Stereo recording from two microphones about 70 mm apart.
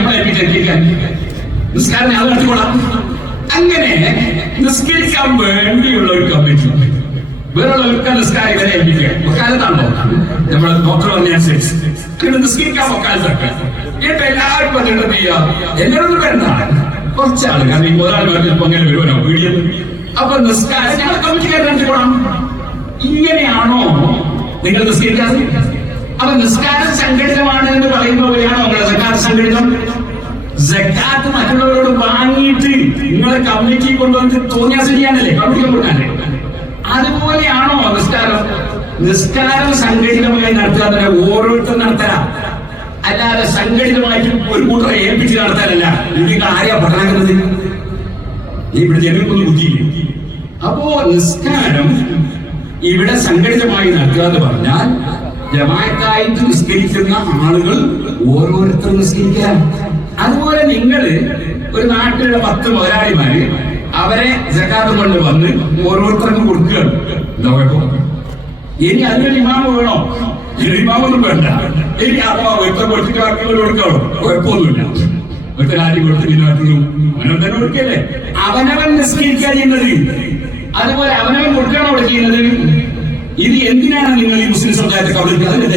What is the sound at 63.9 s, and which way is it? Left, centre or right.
Music, right.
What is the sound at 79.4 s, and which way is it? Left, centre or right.
A man's voice, right.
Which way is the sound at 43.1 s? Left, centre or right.
Right.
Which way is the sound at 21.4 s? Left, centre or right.
Right.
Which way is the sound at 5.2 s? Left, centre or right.
Right.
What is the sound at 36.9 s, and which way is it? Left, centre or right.
A man's voice, right.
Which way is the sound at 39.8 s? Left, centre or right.
Right.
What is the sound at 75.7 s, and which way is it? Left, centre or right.
A man's voice, right.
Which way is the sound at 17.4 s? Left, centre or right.
Right.